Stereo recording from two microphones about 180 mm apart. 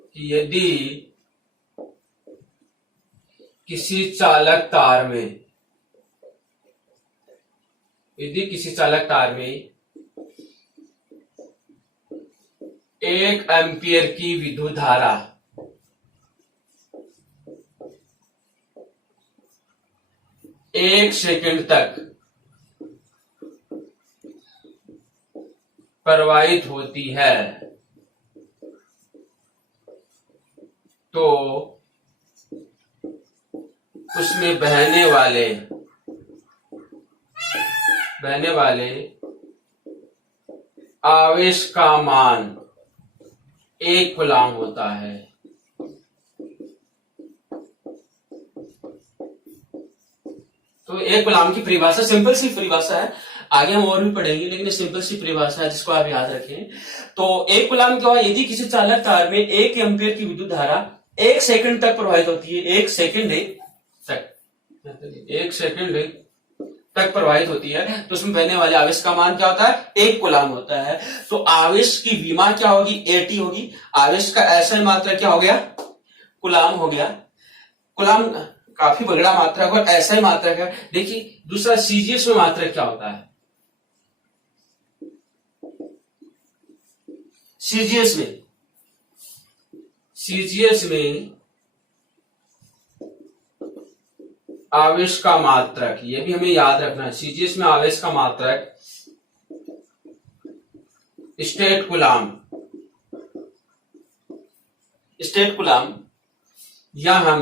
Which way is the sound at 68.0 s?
20° right (ahead or behind).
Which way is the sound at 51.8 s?
15° right (ahead or behind).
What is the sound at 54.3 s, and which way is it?
Speech, 25° right (ahead or behind).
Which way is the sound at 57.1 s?
20° right (ahead or behind).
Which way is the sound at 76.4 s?
25° right (ahead or behind).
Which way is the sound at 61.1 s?
15° right (ahead or behind).